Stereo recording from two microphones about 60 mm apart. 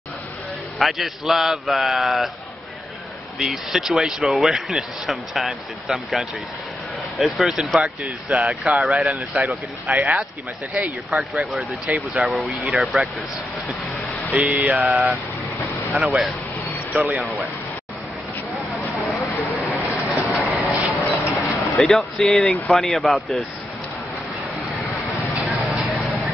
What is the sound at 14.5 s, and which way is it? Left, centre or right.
Mantra, right.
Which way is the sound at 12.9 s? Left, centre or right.
Centre.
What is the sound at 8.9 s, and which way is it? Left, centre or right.
Speech, right.